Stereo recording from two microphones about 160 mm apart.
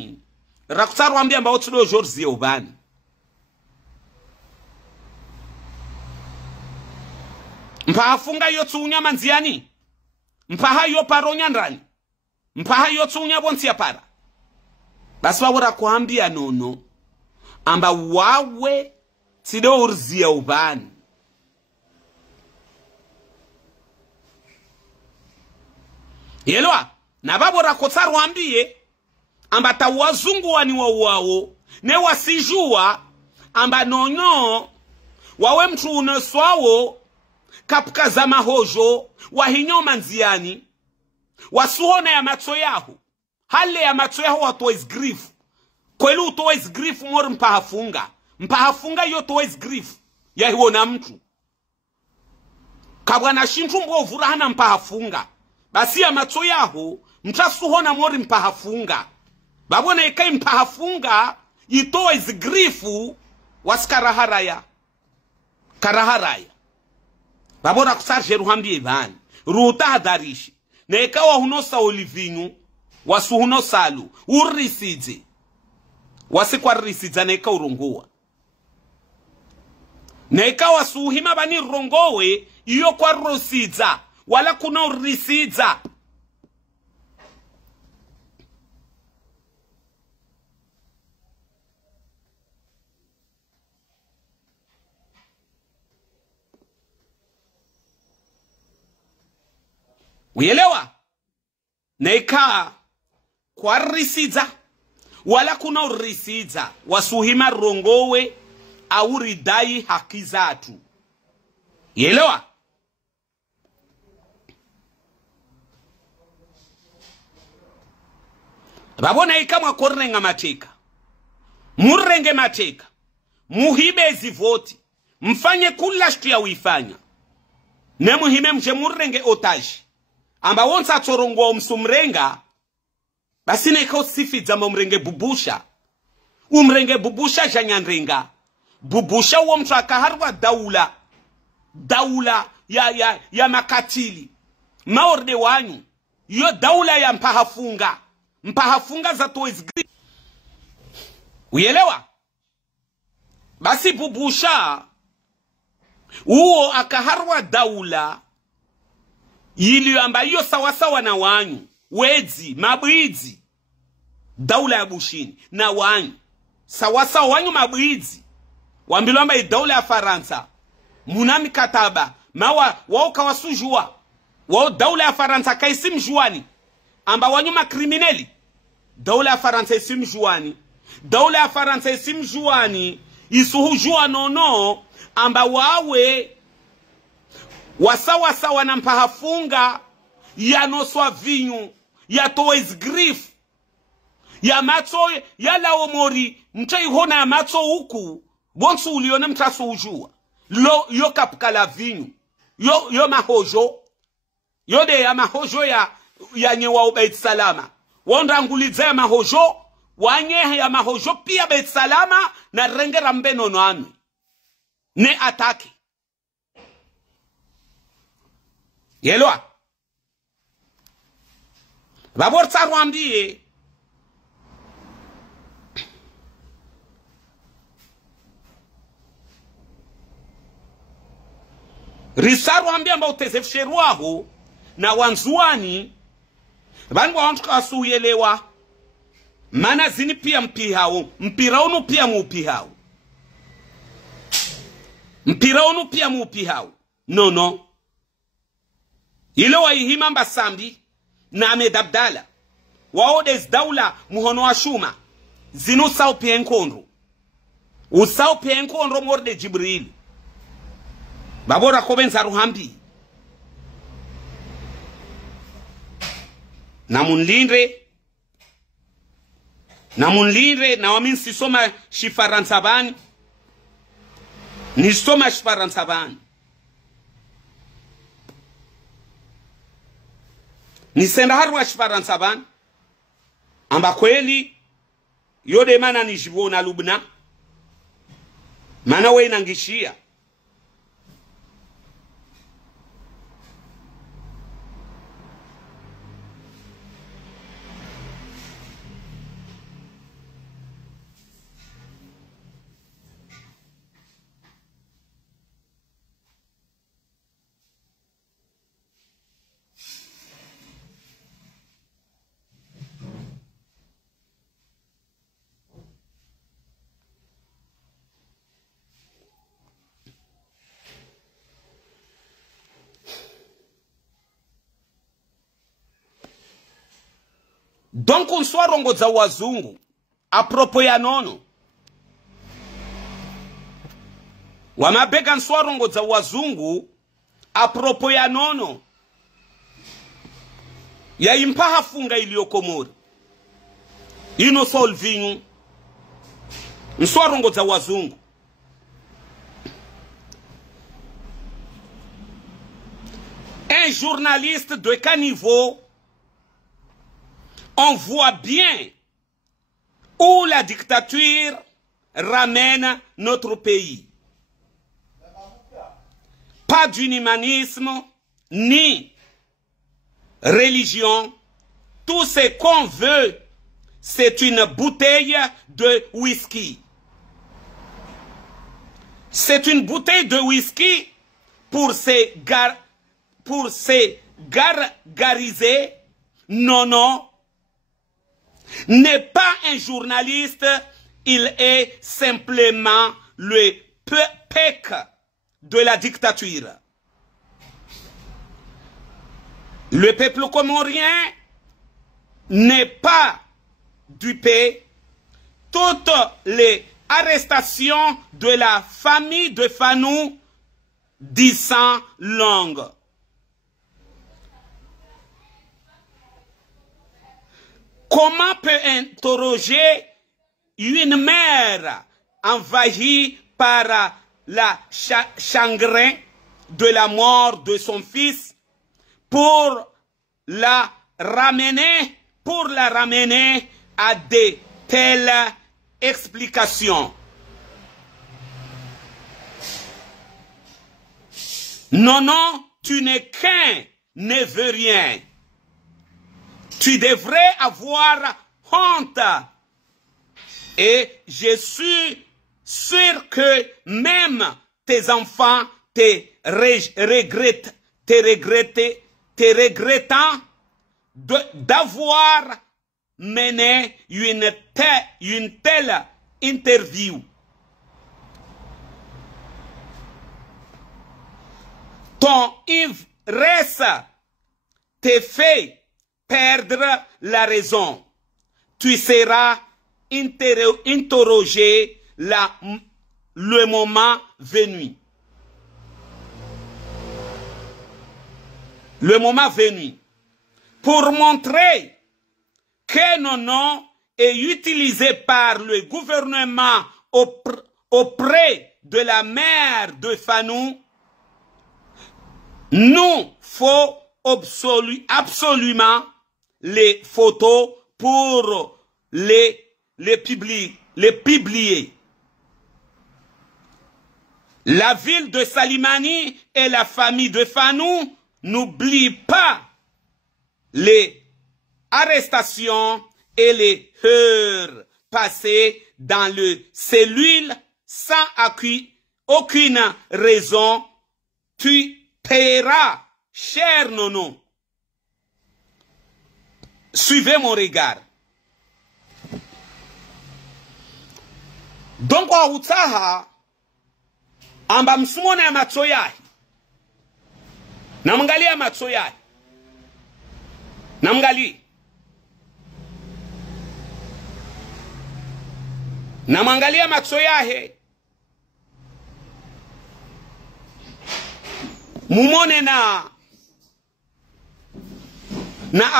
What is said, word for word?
rakutsarwa ambao tsudo jorzi ubani mpafunga yo tsunya manziani mpaha yo paronya ndani mpaha yo tsunya bonsia para basi wawura kuambia nono amba wawe tsido urzia ubani yelwa na babu rakotsarwa ambie amba tawazungu wani wawao ne wasijua amba nono wawe mtu uneswawo kapuka za mahojo wahinyo manziani wasuhona ya matso yahu hale ya matso yahu watu is grief kwelu uto is grief mori mpahafunga mpahafunga yoto is grief ya hiwona mtu kabwa na shintu mbo vurahana mpahafunga basi ya matso yahu mtasuhona mori mpahafunga babona ikai mpahafunga ito is grief waskaraharaya karaharaya babora kusarje ruhambie bani ruta hadarishi na ikawa hunosa olivinyu wasu hunosalu urisize wasikwa risiza na ikawa urongowa na ikawa suhima bani rongowe iyo kwa rosiza wala kuna urisiza uyelewa na ika kwa risiza wala kuna urisiza wasuhima rongowe au ridai haki zatu uyelewa babona ika mwakorenga mateka murenge mateka muhibe zivoti mfanye kula shtu ya uifanya ne muhime mje murenge otaji amba wonsa torongo msumrenga basi ne ko sifiza mumrenge bubusha umrenge bubusha janyanrenga bubusha wo mtu akaharwa daula daula ya ya ya makatili maorde wanyu yo daula ya mpahafunga mpahafunga za to is grip uyelewa basi bubusha uo akaharwa daula ili ambayo sawa sawa na wanyu wezi mabwizi daula ya bushini na wanyu sawa sawa wanyu mabwizi wambilo amba daula ya Faransa munami kataba mawa wao kawasujua wao daula ya Faransa kaisim juani amba wanyu makrimineli daula ya Faransa isim juani daula ya Faransa isim juani isuhujua nono amba wawe wasawa sawa na mpahafunga ya noswa vinyu ya toes grief ya matso ya laomori mtai hona ya matso huku bonsu ulione mtasu ujua lo yo kapkala vinyu yo yo mahojo yo de ya mahojo ya ya nyewa ubeit salama wonda ngulize ya mahojo wanyehe ya mahojo pia beit salama na rengera mbeno noami ne ataki yelwa babor tsarwambie risarwambie amba utezefsherwaho na wanzuani bani wantu kasuyelewa mana zini pia mpihao mpiraunu pia mupihao mpiraunu pia mupihao no no ile waihima mbasambi na Ahmed Abdalla waodes daula muhono wa shuma zinu sao pienkonro usao pienkonro morde Jibril babora kobenza ruhambi na munlindre na munlindre na waminsi soma shifaransa bani ni soma shifaransa bani ni senda harwa shifaransa bani amba kweli yode mana ni jibona lubna mana we nangishia Donc nswarongo za wazungu apropo ya nono wamabega nswarongo za wazungu apropo ya nono ya impaha funga iliyokomori ino solvingu nswarongo za wazungu un journaliste de caniveau on voit bien où la dictature ramène notre pays. Pas d'humanisme, ni religion. Tout ce qu'on veut, c'est une bouteille de whisky. C'est une bouteille de whisky pour se, gar pour se gargariser. Non, non. N'est pas un journaliste, il est simplement le pec de la dictature. Le peuple comorien n'est pas dupé. Toutes les arrestations de la famille de Fanou disent longue. Comment peut interroger une mère envahie par la cha chagrin de la mort de son fils pour la ramener, pour la ramener à de telles explications? Non, non, tu n'es qu'un, ne veux rien. Tu devrais avoir honte. Et je suis sûr que même tes enfants te regrettent, te regrettent, te regrettant d'avoir mené une telle, une telle interview. Ton ivresse te fait perdre la raison. Tu seras interrogé la, le moment venu. Le moment venu. Pour montrer que nos noms est utilisé par le gouvernement auprès de la mère de Fanou, nous faut absolu, absolument les photos pour les, les, publier, les publier. La ville de Salimani et la famille de Fanou n'oublient pas les arrestations et les heures passées dans le cellule sans aucune raison. Tu paieras cher nono. Suivez mon regard. Donc wa utaha amba msumone ya macho yake. Namwangalia macho yake. Namwangalia. Namwangalia macho yake. Mumone na na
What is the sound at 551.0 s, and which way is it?
A man's voice, 5° left (ahead or behind).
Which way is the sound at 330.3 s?
10° left (ahead or behind).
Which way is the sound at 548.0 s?
5° left (ahead or behind).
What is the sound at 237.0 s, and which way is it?
A man's voice, 10° left (ahead or behind).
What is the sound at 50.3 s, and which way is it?
Speech, centre (ahead or behind).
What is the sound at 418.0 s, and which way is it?
A man's voice, 20° left (ahead or behind).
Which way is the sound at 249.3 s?
10° left (ahead or behind).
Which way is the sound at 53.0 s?
10° left (ahead or behind).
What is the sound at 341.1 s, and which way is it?
A man's voice, 10° left (ahead or behind).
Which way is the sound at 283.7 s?
10° left (ahead or behind).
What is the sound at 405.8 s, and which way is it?
A man's voice, 15° left (ahead or behind).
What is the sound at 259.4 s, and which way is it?
A man's voice, 15° left (ahead or behind).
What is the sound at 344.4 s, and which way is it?
A man's voice, 15° left (ahead or behind).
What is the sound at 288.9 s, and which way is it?
A man's voice, 15° left (ahead or behind).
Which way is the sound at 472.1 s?
15° left (ahead or behind).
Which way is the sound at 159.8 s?
15° left (ahead or behind).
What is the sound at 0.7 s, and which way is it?
A man's voice, 15° left (ahead or behind).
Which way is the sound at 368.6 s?
10° left (ahead or behind).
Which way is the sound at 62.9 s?
20° left (ahead or behind).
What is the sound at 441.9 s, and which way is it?
Speech, 15° left (ahead or behind).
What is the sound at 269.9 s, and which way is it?
A man's voice, 10° left (ahead or behind).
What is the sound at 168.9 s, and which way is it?
A man's voice, 5° left (ahead or behind).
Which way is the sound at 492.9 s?
15° left (ahead or behind).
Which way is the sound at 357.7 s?
5° left (ahead or behind).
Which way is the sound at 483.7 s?
15° left (ahead or behind).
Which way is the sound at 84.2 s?
15° left (ahead or behind).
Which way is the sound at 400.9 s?
15° left (ahead or behind).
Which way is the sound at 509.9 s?
15° left (ahead or behind).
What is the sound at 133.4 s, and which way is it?
A man's voice, 15° left (ahead or behind).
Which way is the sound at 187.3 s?
20° left (ahead or behind).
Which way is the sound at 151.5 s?
10° left (ahead or behind).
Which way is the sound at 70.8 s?
15° left (ahead or behind).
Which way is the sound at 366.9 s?
10° left (ahead or behind).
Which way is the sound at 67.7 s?
15° left (ahead or behind).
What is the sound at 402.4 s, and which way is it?
A man's voice, 20° left (ahead or behind).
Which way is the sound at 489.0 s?
10° left (ahead or behind).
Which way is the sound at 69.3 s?
20° left (ahead or behind).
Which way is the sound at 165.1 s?
10° left (ahead or behind).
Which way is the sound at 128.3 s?
15° left (ahead or behind).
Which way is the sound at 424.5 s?
10° left (ahead or behind).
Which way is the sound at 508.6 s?
15° left (ahead or behind).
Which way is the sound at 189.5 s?
5° left (ahead or behind).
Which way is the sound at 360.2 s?
10° left (ahead or behind).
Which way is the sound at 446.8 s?
15° left (ahead or behind).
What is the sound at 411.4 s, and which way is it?
A man's voice, 15° left (ahead or behind).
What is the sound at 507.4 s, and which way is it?
A man's voice, centre (ahead or behind).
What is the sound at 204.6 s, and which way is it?
A man's voice, 15° left (ahead or behind).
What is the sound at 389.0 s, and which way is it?
A man's voice, 10° left (ahead or behind).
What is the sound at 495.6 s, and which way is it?
A man's voice, 15° left (ahead or behind).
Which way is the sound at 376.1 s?
20° left (ahead or behind).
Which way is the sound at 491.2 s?
15° left (ahead or behind).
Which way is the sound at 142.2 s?
20° left (ahead or behind).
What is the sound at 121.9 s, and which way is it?
A man's voice, 10° left (ahead or behind).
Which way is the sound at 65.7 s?
10° left (ahead or behind).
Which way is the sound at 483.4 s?
5° left (ahead or behind).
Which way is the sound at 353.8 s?
15° left (ahead or behind).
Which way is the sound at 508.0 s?
15° left (ahead or behind).